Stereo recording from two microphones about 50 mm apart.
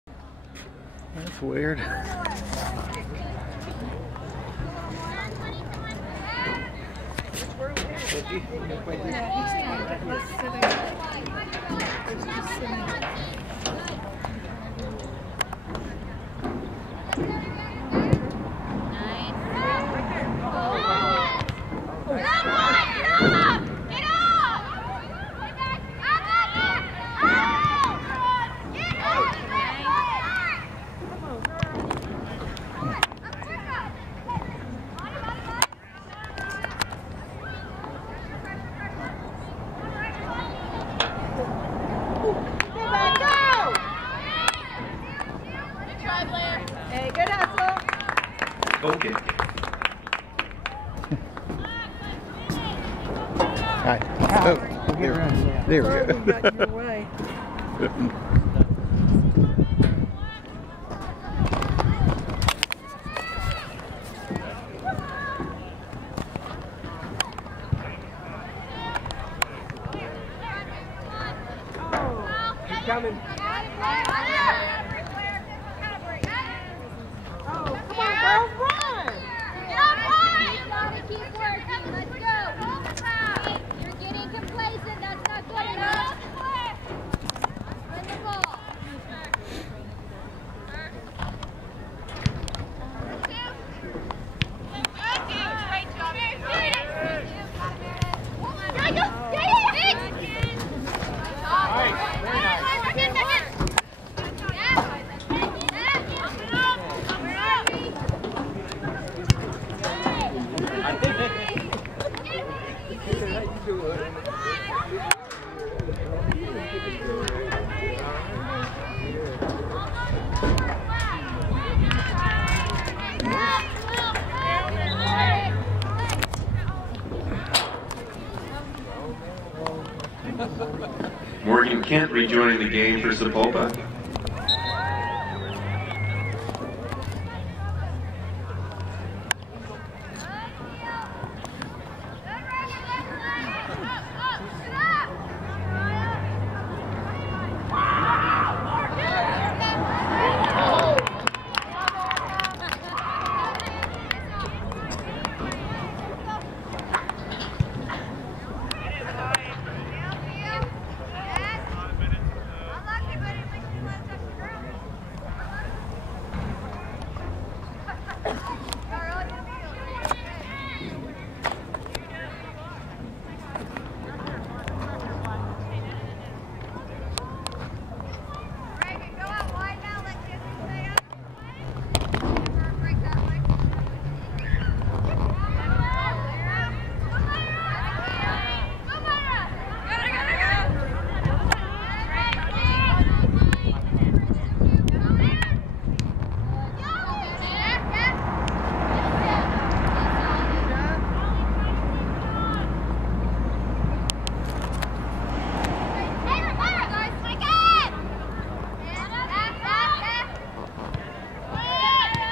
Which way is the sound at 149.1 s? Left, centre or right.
Left.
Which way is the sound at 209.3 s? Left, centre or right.
Centre.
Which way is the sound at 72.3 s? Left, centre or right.
Left.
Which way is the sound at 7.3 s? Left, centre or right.
Right.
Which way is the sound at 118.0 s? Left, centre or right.
Left.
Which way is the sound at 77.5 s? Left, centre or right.
Centre.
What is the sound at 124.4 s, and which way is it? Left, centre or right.
Vehicle, centre.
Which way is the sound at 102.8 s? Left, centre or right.
Centre.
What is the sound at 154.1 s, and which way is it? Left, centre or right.
Run, left.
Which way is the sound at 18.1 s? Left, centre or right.
Right.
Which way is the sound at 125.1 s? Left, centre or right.
Centre.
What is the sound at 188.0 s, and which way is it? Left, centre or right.
Run, left.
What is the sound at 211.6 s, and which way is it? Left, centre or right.
Run, left.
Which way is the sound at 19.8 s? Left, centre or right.
Right.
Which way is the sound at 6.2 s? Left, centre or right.
Left.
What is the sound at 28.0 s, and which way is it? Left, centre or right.
Run, centre.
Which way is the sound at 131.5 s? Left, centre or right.
Left.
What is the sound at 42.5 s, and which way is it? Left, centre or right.
Run, left.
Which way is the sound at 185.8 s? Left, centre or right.
Centre.